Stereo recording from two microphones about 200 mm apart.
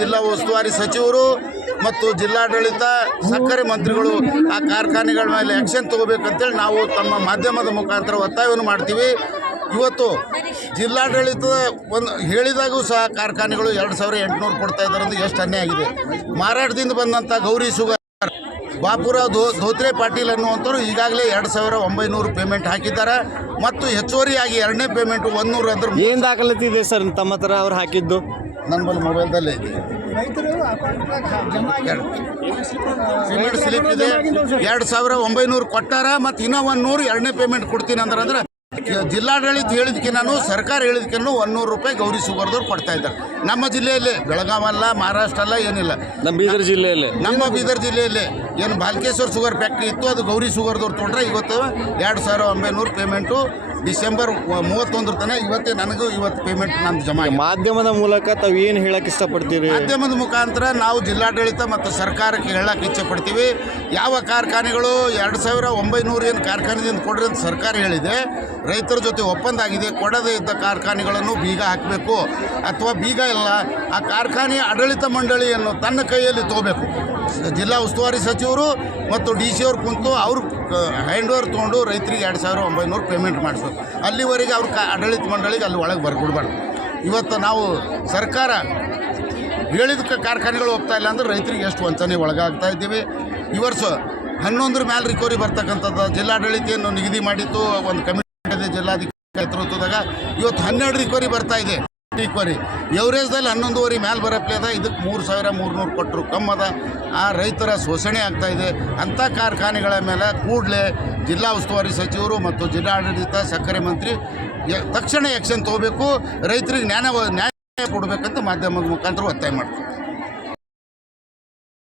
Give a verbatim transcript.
ಜಿಲ್ಲಾ ಉಸ್ತುವಾರಿ ಸಚಿವರು ಮತ್ತು ಜಿಲ್ಲಾಡಳಿತ ಸಕ್ಕರೆ ಮಂತ್ರಿಗಳು ಆ ಕಾರ್ಖಾನೆಗಳ ಮೇಲೆ ಆ್ಯಕ್ಷನ್ ತಗೋಬೇಕಂತೇಳಿ ನಾವು ತಮ್ಮ ಮಾಧ್ಯಮದ ಮುಖಾಂತರ ಒತ್ತಾಯವನ್ನು ಮಾಡ್ತೀವಿ. ಇವತ್ತು ಜಿಲ್ಲಾಡಳಿತದ ಒಂದು ಹೇಳಿದಾಗೂ ಸಹ ಕಾರ್ಖಾನೆಗಳು ಎರಡು ಸಾವಿರ ಎಂಟುನೂರು ಕೊಡ್ತಾ ಇದ್ದಾರೆ ಅಂದ್ರೆ ಎಷ್ಟು ಅನ್ಯಾಯ ಆಗಿದೆ. ಮಾರಾಟದಿಂದ ಬಂದಂಥ ಗೌರಿ ಶುಗರ್ ಬಾಪುರಾವ್ ಧೋ ಧೋತ್ರೆ ಪಾಟೀಲ್ ಅನ್ನುವಂಥವ್ರು ಈಗಾಗಲೇ ಎರಡು ಸಾವಿರ ಒಂಬೈನೂರು ಪೇಮೆಂಟ್ ಹಾಕಿದ್ದಾರೆ ಮತ್ತು ಹೆಚ್ಚುವರಿಯಾಗಿ ಎರಡನೇ ಪೇಮೆಂಟ್ ಒಂದೂರು ಅಂದ್ರೆ ಏನು ದಾಖಲಾತಿ ಇದೆ ಸರ್ ತಮ್ಮ ಹತ್ರ ಅವ್ರು ಹಾಕಿದ್ದು? ನನ್ನ ಬಳಿ ಮೊಬೈಲ್ದಲ್ಲೇ ಇದೆ. ಪೇಮೆಂಟ್ ಸ್ಲಿಪ್ ಇದೆ. ಎರಡು ಸಾವಿರ ಒಂಬೈನೂರು ಕೊಟ್ಟಾರ ಮತ್ತು ಇನ್ನೂ ಒಂದು ನೂರು ಎರಡನೇ ಪೇಮೆಂಟ್ ಕೊಡ್ತೀನಿ ಅಂದ್ರೆ ಅಂದ್ರೆ ಜಿಲ್ಲಾಡಳಿತ ಹೇಳಿದಕ್ಕೆ ನಾನು ಸರ್ಕಾರ ಹೇಳಿದಕ್ಕೆ ಒಂದೂರು ರೂಪಾಯಿ ಗೌರಿ ಶುಗರ್ದವ್ರು ಕೊಡ್ತಾ ಇದ್ದಾರೆ. ನಮ್ಮ ಜಿಲ್ಲೆಯಲ್ಲಿ ಬೆಳಗಾವಿ ಅಲ್ಲ, ಮಹಾರಾಷ್ಟ್ರ ಅಲ್ಲ, ಏನಿಲ್ಲ, ನಮ್ಮ ಬೀದರ್ ಜಿಲ್ಲೆಯಲ್ಲಿ ನಮ್ಮ ಬೀದರ್ ಜಿಲ್ಲೆಯಲ್ಲಿ ಏನು ಬಾಲ್ಕೇಶ್ವರ ಶುಗರ್ ಫ್ಯಾಕ್ಟ್ರಿ ಇತ್ತು, ಅದು ಗೌರಿ ಶುಗರ್ದವ್ರು ತೊಗೊಂಡ್ರೆ ಇವತ್ತು ಎರಡು ಸಾವಿರ ಒಂಬೈನೂರು ಪೇಮೆಂಟು ಡಿಸೆಂಬರ್ ಮೂವತ್ತೊಂದರ ತನಕ ಇವತ್ತೇ ನನಗೂ ಇವತ್ತು ಪೇಮೆಂಟ್ ನಮ್ದು ಜಮಾ. ಮಾಧ್ಯಮದ ಮೂಲಕ ತಾವು ಏನು ಹೇಳಕ್ಕೆ ಇಷ್ಟಪಡ್ತೀವಿ? ಮಾಧ್ಯಮದ ಮುಖಾಂತರ ನಾವು ಜಿಲ್ಲಾಡಳಿತ ಮತ್ತು ಸರ್ಕಾರಕ್ಕೆ ಹೇಳಕ್ಕೆ ಇಚ್ಛೆ ಪಡ್ತೀವಿ. ಯಾವ ಕಾರ್ಖಾನೆಗಳು ಎರಡು ಸಾವಿರ ಒಂಬೈನೂರು ಏನು ಕಾರ್ಖಾನೆದಿಂದ ಕೊಡ್ರಿ ಅಂತ ಸರ್ಕಾರ ಹೇಳಿದೆ, ರೈತರ ಜೊತೆ ಒಪ್ಪಂದ ಆಗಿದೆ, ಕೊಡದೇ ಇದ್ದ ಕಾರ್ಖಾನೆಗಳನ್ನು ಬೀಗ ಹಾಕಬೇಕು ಅಥವಾ ಬೀಗ ಇಲ್ಲ ಆ ಕಾರ್ಖಾನೆಯ ಆಡಳಿತ ಮಂಡಳಿಯನ್ನು ತನ್ನ ಕೈಯಲ್ಲಿ ತಗೋಬೇಕು. ಜಿಲ್ಲಾ ಉಸ್ತುವಾರಿ ಸಚಿವರು ಮತ್ತು ಡಿ ಸಿ ಅವ್ರು ಕುಂತು ಅವ್ರು ಹ್ಯಾಂಡ್ ಓವರ್ ತೊಗೊಂಡು ರೈತರಿಗೆ ಎರಡು ಸಾವಿರ ಒಂಬೈನೂರು ಪೇಮೆಂಟ್ ಮಾಡಿಸ್ಬೇಕು. ಅಲ್ಲಿವರೆಗೆ ಅವ್ರ ಕ ಆಡಳಿತ ಮಂಡಳಿಗೆ ಅಲ್ಲಿ ಒಳಗೆ ಬರ್ಕೊಡ್ಬಾರ್ದು. ಇವತ್ತು ನಾವು ಸರ್ಕಾರ ಹೇಳಿದ ಕಾರ್ಖಾನೆಗಳು ಹೋಗ್ತಾ ಇಲ್ಲ ಅಂದ್ರೆ ರೈತರಿಗೆ ಎಷ್ಟು ವಂಚನೆ ಒಳಗಾಗ್ತಾ ಇದ್ದೀವಿ. ಈ ವರ್ಷ ಹನ್ನೊಂದರ ಮೇಲೆ ರಿಕವರಿ ಬರ್ತಕ್ಕಂಥದ್ದು ಜಿಲ್ಲಾಡಳಿತ ನಿಗದಿ ಮಾಡಿತ್ತು, ಒಂದು ಕಮಿಟಿ ಇದೆ ಜಿಲ್ಲಾಧಿಕಾರಿ ನೇತೃತ್ವದಾಗ. ಇವತ್ತು ಹನ್ನೆರಡು ರಿಕವರಿ ಬರ್ತಾ ಇದೆ. ರಿಕವರಿ ಎವರೇಜ್ದಲ್ಲಿ ಹನ್ನೊಂದುವರೆ ಮೇಲೆ ಬರಪ್ಲೆ ಅದ, ಇದಕ್ಕೆ ಮೂರು ಸಾವಿರ ಮೂರುನೂರು ಕೊಟ್ಟರು ಕಮ್ಮದ. ಆ ರೈತರ ಶೋಷಣೆ ಆಗ್ತಾಯಿದೆ. ಅಂಥ ಕಾರ್ಖಾನೆಗಳ ಮೇಲೆ ಕೂಡಲೇ ಜಿಲ್ಲಾ ಉಸ್ತುವಾರಿ ಸಚಿವರು ಮತ್ತು ಜಿಲ್ಲಾಡಳಿತ ಸಕ್ಕರೆ ಮಂತ್ರಿ ತಕ್ಷಣ ಆ್ಯಕ್ಷನ್ ತೊಗೋಬೇಕು, ರೈತರಿಗೆ ನ್ಯಾಯ ನ್ಯಾಯ ಕೊಡಬೇಕಂತ ಮಾಧ್ಯಮದ ಮುಖಾಂತರ ಒತ್ತಾಯ ಮಾಡ್ತೀವಿ.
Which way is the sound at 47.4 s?
Centre (ahead or behind).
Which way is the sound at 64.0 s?
Centre (ahead or behind).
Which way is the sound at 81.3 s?
Centre (ahead or behind).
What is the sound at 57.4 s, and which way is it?
A man's voice, 25° right (ahead or behind).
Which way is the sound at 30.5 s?
40° left (ahead or behind).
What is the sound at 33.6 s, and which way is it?
A man's voice, 40° right (ahead or behind).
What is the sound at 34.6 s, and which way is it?
Speech, centre (ahead or behind).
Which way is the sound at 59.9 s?
Centre (ahead or behind).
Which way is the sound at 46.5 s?
25° right (ahead or behind).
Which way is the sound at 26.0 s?
20° right (ahead or behind).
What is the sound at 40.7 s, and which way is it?
A man's voice, centre (ahead or behind).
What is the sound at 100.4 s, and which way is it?
A man's voice, centre (ahead or behind).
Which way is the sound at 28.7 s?
5° left (ahead or behind).